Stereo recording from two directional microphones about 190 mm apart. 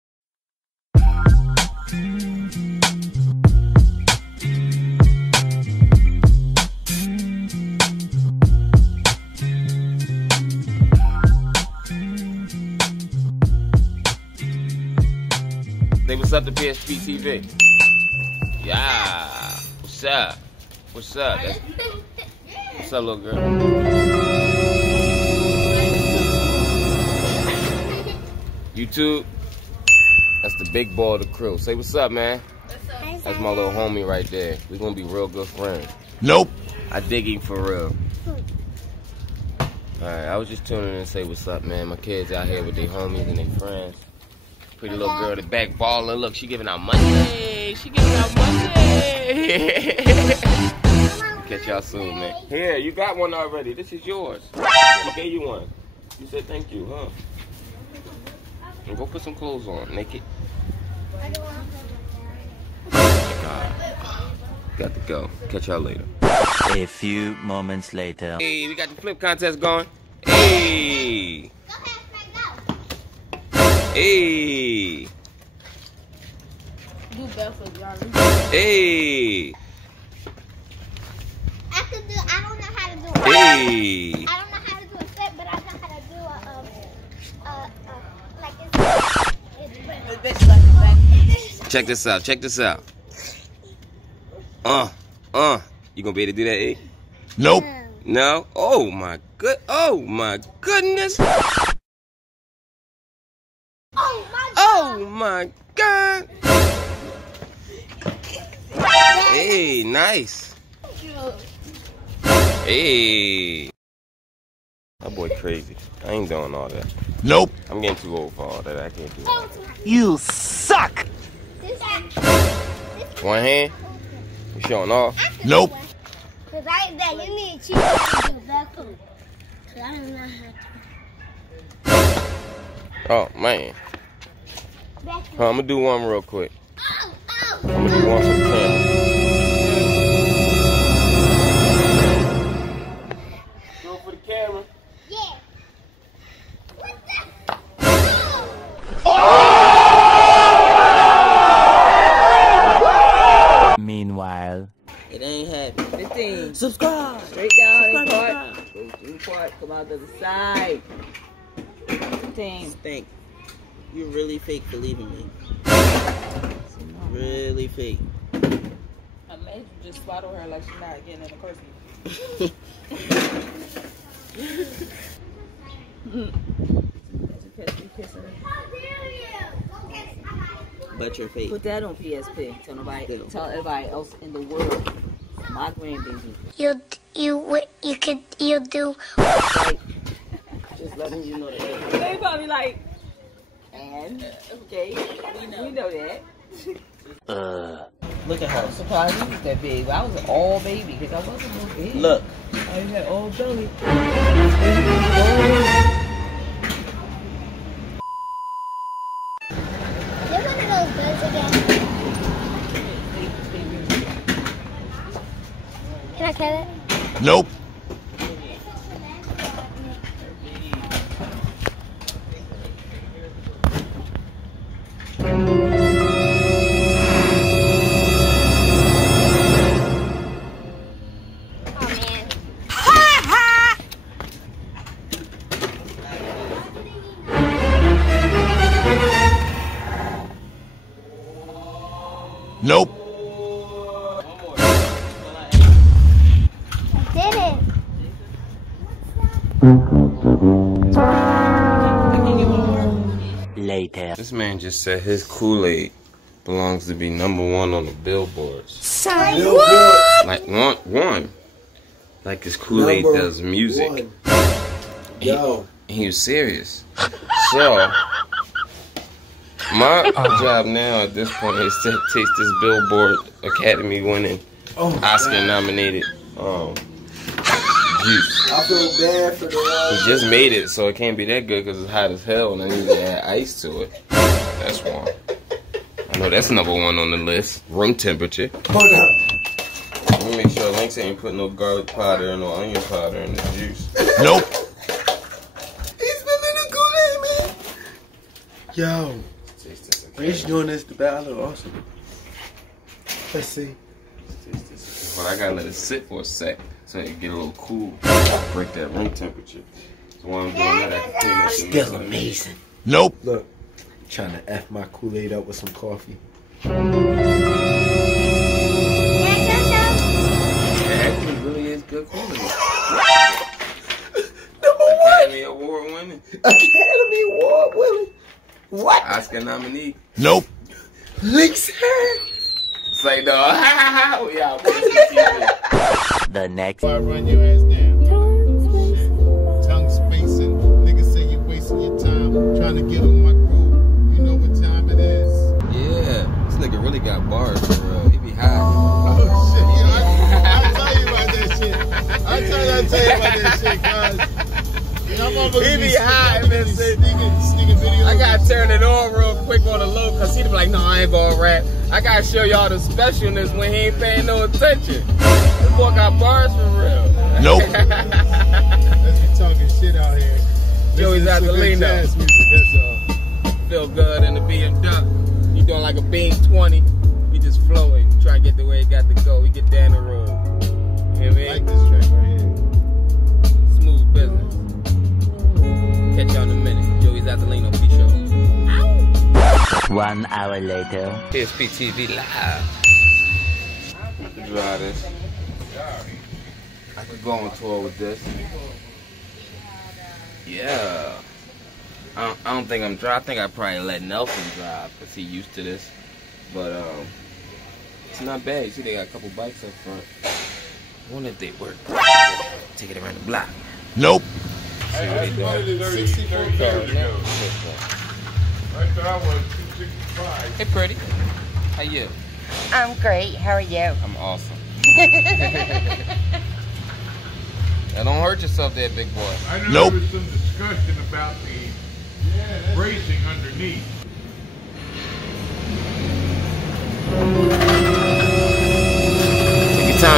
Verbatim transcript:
Say what's up to P S P T V. Yeah. What's up? What's up? That's, what's up, little girl? YouTube. That's the big boy of the crew. Say what's up, man. What's up? That's my little homie right there. We're gonna be real good friends. Nope. I dig him for real. Alright, I was just tuning in to say what's up, man. My kids out here with their homies and their friends. Pretty little girl in the back balling. Look, she giving out money. She giving out money. Catch y'all soon, man. Here, you got one already. This is yours. I gave you one. You said thank you, huh? And go put some clothes on, naked. God. Got to go. Catch y'all later. A few moments later. Hey, we got the flip contest going. Hey. Hey. Do barefoot, y'all. Hey. I could do. I don't know how to do it. Hey. I don't know how to do a flip, but I know how to do a um, uh, uh, like it's. It's like a back. Check this out. Check this out. Uh, uh. You gonna be able to do that, eh? Nope. No. Oh my good. Oh my goodness. Oh my God. Oh my God. Hey, nice. Hey. That boy crazy. I ain't doing all that. Nope. I'm getting too old for all that. I can't do all that. You suck. One hand? You showing off? Nope. Cause I that you need to teach me how to do barefoot. Cause I don't know how to. Oh man. Huh, I'm gonna do one real quick. Oh, oh. I'm gonna do one for the camera. Go for the camera. Yeah. What the? Oh! Meanwhile. It ain't happy. fifteen. Subscribe. Straight down in part. Go through part. Come out to the side. fifteen. Stink. You're really fake believing me. Really fake. I made you just swaddle her like she's not getting in the curfew. But you're fake. Put that on P S P. Tell nobody. Tell everybody else in the world. My grandbaby. You you you could you do. Like, just letting you know that. They probably like. And okay, we know, we know that. uh, Look at her. Surprised he was that big. I was all baby because I wasn't so big. Look, I had all belly. You're one of those birds again. Can I cut it? Nope. Oh man. Ha ha! Nope. I did it. Later. This man just said his Kool-Aid belongs to be number one on the billboards. Say what? Like one, one. Like his Kool-Aid does music. Yo. And he was serious. So, my job now at this point is to taste this Billboard Academy winning, oh Oscar nominated um, juice. I feel bad for the uh, He just made it, so it can't be that good because it's hot as hell and I need to add ice to it. That's wrong. I know that's number one on the list. Room temperature. Hold up. Let me make sure Lynx ain't put no garlic powder or no onion powder in the juice. Nope. He's spilling the Kool-Aid, man. Yo. He's doing this to bad. Look awesome. Let's see. But I gotta let it sit for a sec so it get a little cool. Break that room temperature. So while I'm doing that, I can clean up the Smells amazing. Nope. Look. Trying to F my Kool-Aid up with some coffee. It actually really is good Kool-Aid. Number one. Academy Award winning. Academy Award winning. What? Oscar nominee. Nope. Lynx hair. It's like no. Ha ha ha. Y'all the next. I run your ass down. Tongue spacing. Niggas say you're wasting your time trying to get on my groove. You know what time it is. Yeah. This nigga really got bars for real. He be high. Oh shit. Yeah, I, I tell you about that shit. I tell you, I tell you about that shit, cuz. He be high, man. I gotta turn it on real quick on the low, cause he be like, no, I ain't gonna rap. I gotta show y'all the specialness when he ain't paying no attention. This boy got bars for real. Nope. Let's be talking shit out here. Joey's out the Lino. Feel good in the B M W. He doing like a Beam twenty. We just flowing, try to get the way he got to go. We get down the road. You know what I mean? I like this track right here. Smooth business. Catch y'all in a minute. Joey's Azalino P Show. One hour later. P S P T V live. Dry this. I could go on tour with this. Yeah. I don't, I don't think I'm dry. I think I probably let Nelson drive because he used to this. But um, it's not bad. You see, they got a couple bikes up front. I wonder if they work. Take it around the block. Nope. See what they doing. sixty-four cars now. Right there, I was two sixty-five. Hey, pretty. How you? I'm great. How are you? I'm awesome. Now, don't hurt yourself there, big boy. I know nope. There was some discussion about the yeah, bracing underneath.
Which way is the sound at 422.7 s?
Centre (ahead or behind).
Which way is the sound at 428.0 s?
15° left (ahead or behind).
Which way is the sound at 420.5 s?
25° left (ahead or behind).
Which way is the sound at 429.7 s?
Centre (ahead or behind).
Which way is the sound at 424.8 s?
Centre (ahead or behind).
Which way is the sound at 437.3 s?
Centre (ahead or behind).